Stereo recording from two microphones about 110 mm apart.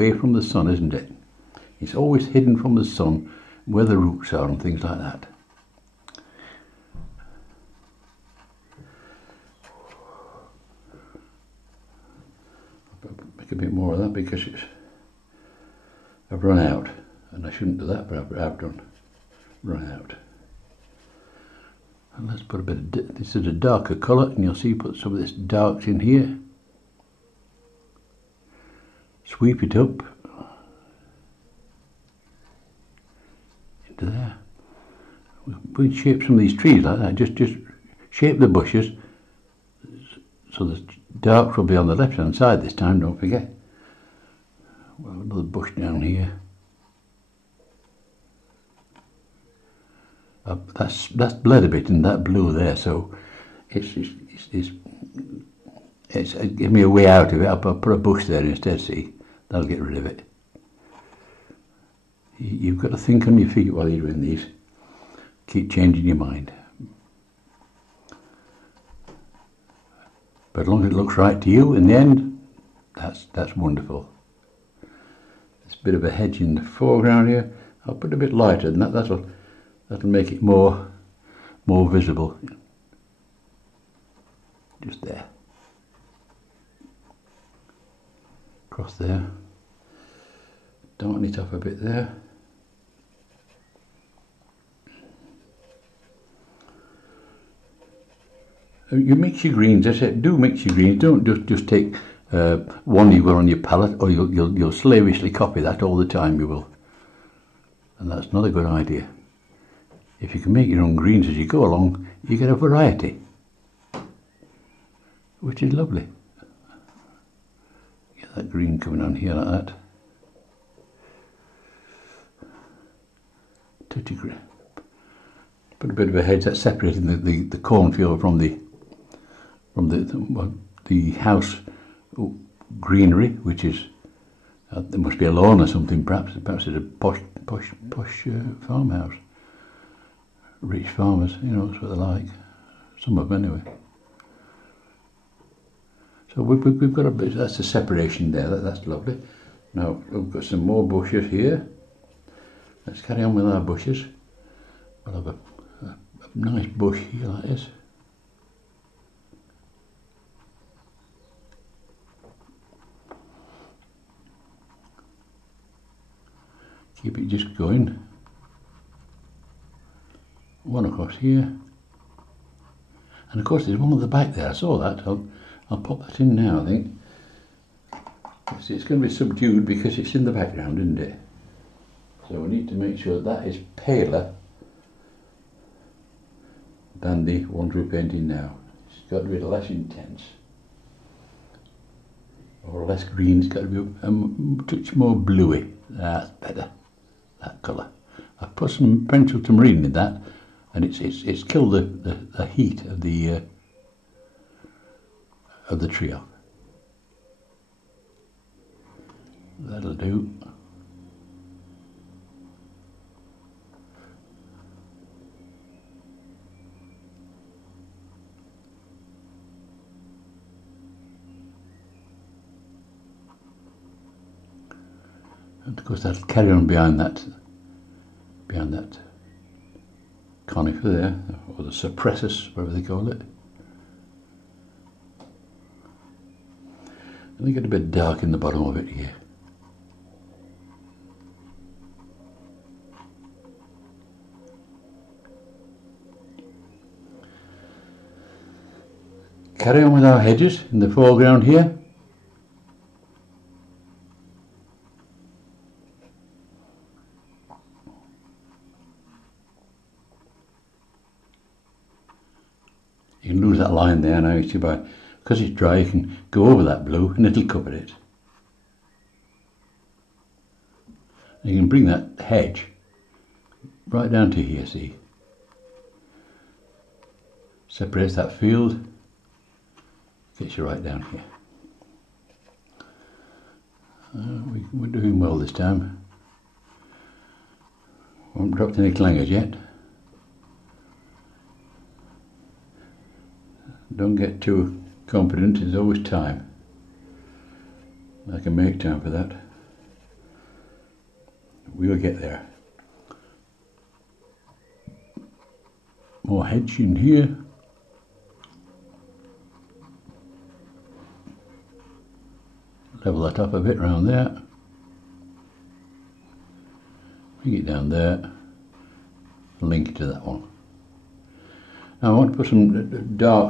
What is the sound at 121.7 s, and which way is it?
Sniff, 30° left (ahead or behind).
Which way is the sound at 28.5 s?
25° left (ahead or behind).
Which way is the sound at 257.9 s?
40° left (ahead or behind).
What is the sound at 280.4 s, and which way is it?
Speech, 35° left (ahead or behind).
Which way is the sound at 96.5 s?
25° left (ahead or behind).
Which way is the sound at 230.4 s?
35° left (ahead or behind).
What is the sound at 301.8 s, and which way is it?
Speech, 25° left (ahead or behind).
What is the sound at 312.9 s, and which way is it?
Speech, 35° left (ahead or behind).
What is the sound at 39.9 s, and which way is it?
Speech, 20° left (ahead or behind).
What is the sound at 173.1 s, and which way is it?
Speech, 35° left (ahead or behind).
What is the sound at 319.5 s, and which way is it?
Speech, 35° left (ahead or behind).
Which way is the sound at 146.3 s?
30° left (ahead or behind).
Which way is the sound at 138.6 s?
30° left (ahead or behind).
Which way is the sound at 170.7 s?
35° left (ahead or behind).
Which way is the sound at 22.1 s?
25° left (ahead or behind).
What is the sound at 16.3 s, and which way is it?
Speech, 25° left (ahead or behind).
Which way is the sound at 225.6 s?
35° left (ahead or behind).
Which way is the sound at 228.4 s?
35° left (ahead or behind).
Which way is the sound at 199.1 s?
35° left (ahead or behind).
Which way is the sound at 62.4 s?
25° left (ahead or behind).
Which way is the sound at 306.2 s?
35° left (ahead or behind).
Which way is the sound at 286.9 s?
40° left (ahead or behind).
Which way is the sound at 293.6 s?
30° left (ahead or behind).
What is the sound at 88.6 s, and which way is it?
Speech, 25° left (ahead or behind).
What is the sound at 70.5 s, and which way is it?
Speech, 25° left (ahead or behind).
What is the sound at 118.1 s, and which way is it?
Speech, 25° left (ahead or behind).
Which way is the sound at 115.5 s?
25° left (ahead or behind).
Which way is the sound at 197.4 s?
35° left (ahead or behind).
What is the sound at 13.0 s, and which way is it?
Speech, 30° left (ahead or behind).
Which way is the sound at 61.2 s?
30° left (ahead or behind).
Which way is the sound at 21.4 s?
30° left (ahead or behind).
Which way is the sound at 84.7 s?
25° left (ahead or behind).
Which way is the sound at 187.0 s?
30° left (ahead or behind).